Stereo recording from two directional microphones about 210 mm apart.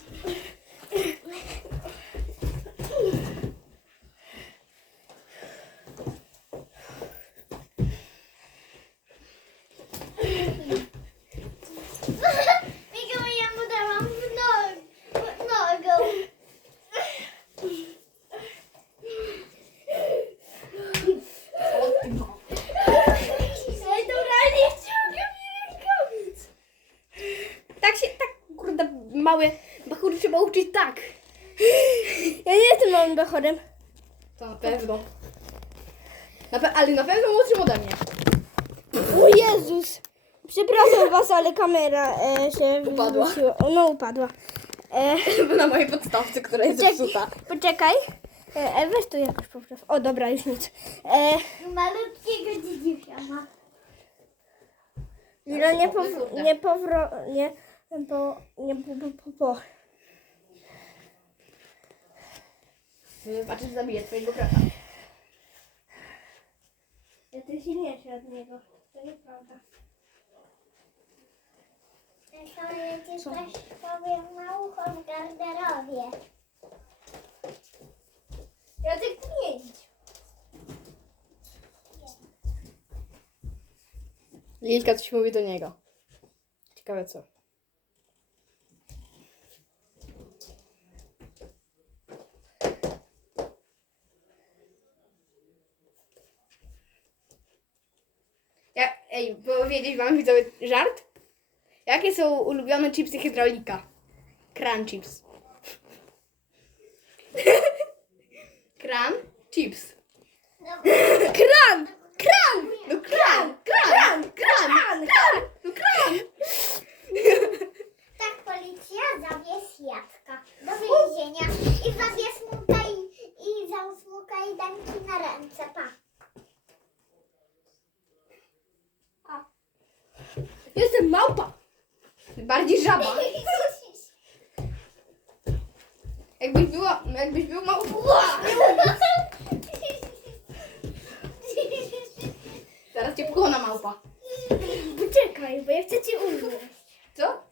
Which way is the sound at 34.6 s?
5° right (ahead or behind).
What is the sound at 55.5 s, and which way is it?
A woman's voice, 10° right (ahead or behind).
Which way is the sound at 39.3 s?
10° right (ahead or behind).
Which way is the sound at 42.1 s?
15° right (ahead or behind).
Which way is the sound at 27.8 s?
5° right (ahead or behind).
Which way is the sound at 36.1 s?
15° right (ahead or behind).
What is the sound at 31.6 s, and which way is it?
Speech, 10° right (ahead or behind).